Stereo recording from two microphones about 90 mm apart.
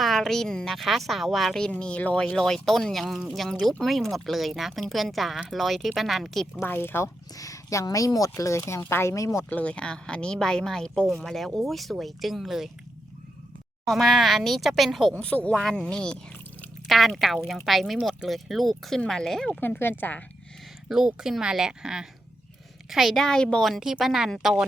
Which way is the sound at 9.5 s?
15° left (ahead or behind).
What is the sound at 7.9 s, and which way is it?
Speech, 40° left (ahead or behind).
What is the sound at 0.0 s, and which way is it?
A woman's voice, centre (ahead or behind).